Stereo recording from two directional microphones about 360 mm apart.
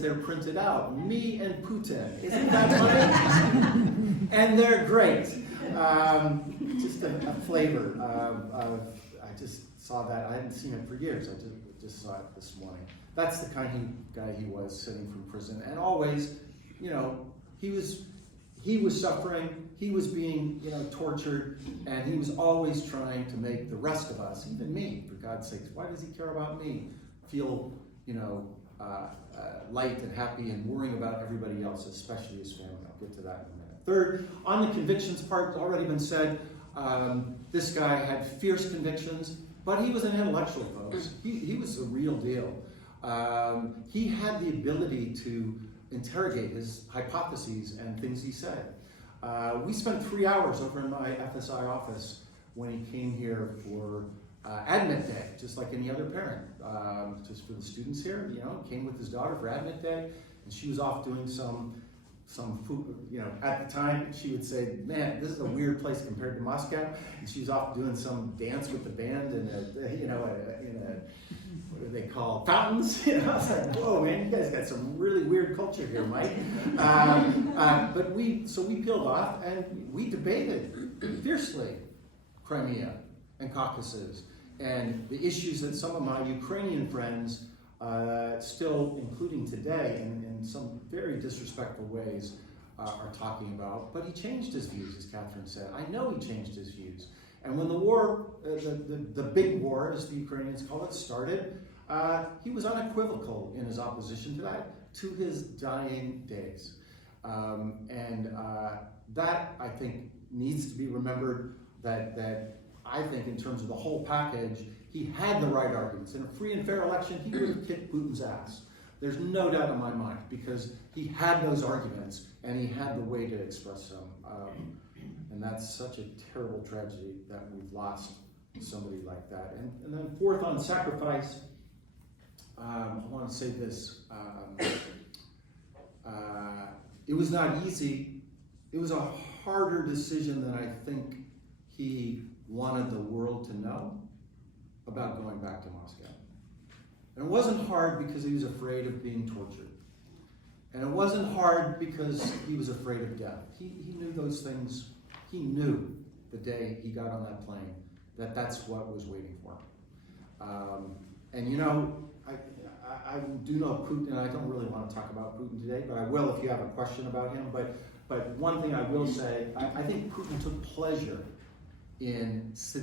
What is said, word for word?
They're printed out, me and Putin. Isn't that funny? And they're great. Um, just a, a flavor of, of, I just saw that. I hadn't seen it for years. I just, just saw it this morning. That's the kind of guy he was, sitting from prison. And always, you know, he was, he was suffering, he was being, you know, tortured, and he was always trying to make the rest of us, even me, for God's sakes, why does he care about me, feel, you know, uh, uh, light and happy and worrying about everybody else, especially his family. I'll get to that in a minute. Third, on the convictions part, it's already been said, um, this guy had fierce convictions, but he was an intellectual, folks. He, he was the real deal. Um, he had the ability to interrogate his hypotheses and things he said. Uh, we spent three hours over in my F S I office when he came here for uh, Admit Day, just like any other parent, um, just for the students here. You know, came with his daughter for Admit Day, and she was off doing some, some food. You know, at the time she would say, "Man, this is a weird place compared to Moscow," and she was off doing some dance with the band in a, you know, a, in a. What are they called? Fountains? You know, I was like, whoa, man, you guys got some really weird culture here, Mike. Um, uh, but we, so we peeled off and we debated fiercely Crimea and Caucasus and the issues that some of my Ukrainian friends uh, still, including today, in, in some very disrespectful ways, uh, are talking about. But he changed his views, as Catherine said. I know he changed his views. And when the war, uh, the, the, the big war, as the Ukrainians call it, started, uh, he was unequivocal in his opposition to that, to his dying days. Um, and uh, that, I think, needs to be remembered, that, that I think in terms of the whole package, he had the right arguments. In a free and fair election, he would have kicked Putin's ass. There's no doubt in my mind, because he had those arguments, and he had the way to express them. Um, And that's such a terrible tragedy that we've lost somebody like that. And, and then fourth, on sacrifice, um, I want to say this. Um, uh, it was not easy. It was a harder decision than I think he wanted the world to know about going back to Moscow. And it wasn't hard because he was afraid of being tortured. And it wasn't hard because he was afraid of death. He, he knew those things. He knew the day he got on that plane that that's what was waiting for him. Um, and you know, I, I, I do know Putin, and I don't really want to talk about Putin today, but I will if you have a question about him. But, but one thing I will say, I, I think Putin took pleasure in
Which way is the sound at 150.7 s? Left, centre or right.
Centre.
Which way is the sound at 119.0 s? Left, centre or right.
Centre.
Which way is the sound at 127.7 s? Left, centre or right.
Centre.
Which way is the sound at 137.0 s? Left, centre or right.
Centre.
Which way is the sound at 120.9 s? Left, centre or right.
Centre.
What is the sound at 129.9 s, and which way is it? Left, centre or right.
A man's voice, centre.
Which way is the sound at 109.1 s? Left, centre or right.
Centre.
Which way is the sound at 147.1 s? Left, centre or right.
Centre.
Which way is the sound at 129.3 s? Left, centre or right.
Centre.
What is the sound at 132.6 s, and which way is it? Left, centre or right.
A man's voice, centre.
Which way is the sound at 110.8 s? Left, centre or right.
Centre.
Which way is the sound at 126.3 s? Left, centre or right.
Centre.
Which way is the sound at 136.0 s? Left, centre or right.
Centre.